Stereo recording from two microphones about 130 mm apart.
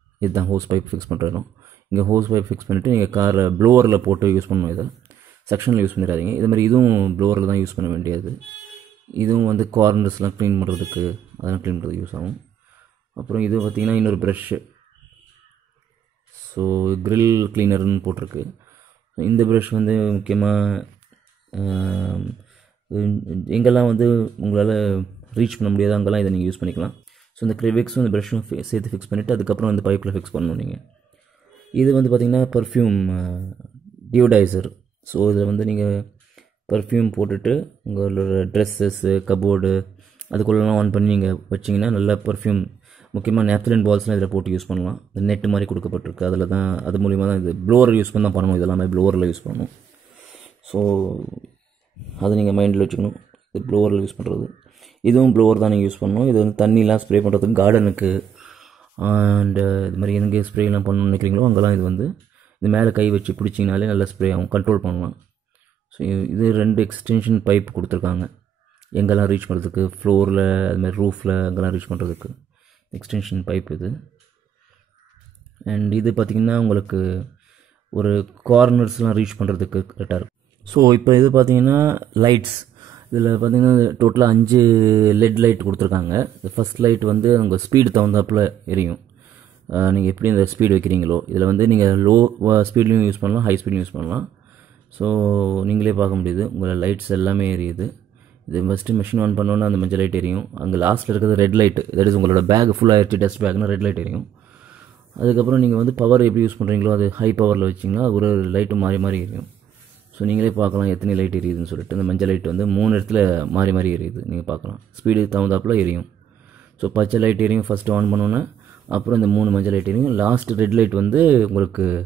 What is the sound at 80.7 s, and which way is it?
Speech, 30° right (ahead or behind).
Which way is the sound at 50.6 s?
Centre (ahead or behind).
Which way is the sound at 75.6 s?
5° right (ahead or behind).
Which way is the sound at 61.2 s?
25° right (ahead or behind).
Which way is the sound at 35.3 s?
Centre (ahead or behind).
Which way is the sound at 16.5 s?
20° right (ahead or behind).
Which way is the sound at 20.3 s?
Centre (ahead or behind).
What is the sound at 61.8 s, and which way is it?
Speech, 15° right (ahead or behind).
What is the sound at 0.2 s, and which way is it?
Speech, 20° right (ahead or behind).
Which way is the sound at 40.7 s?
5° right (ahead or behind).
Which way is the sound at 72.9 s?
Centre (ahead or behind).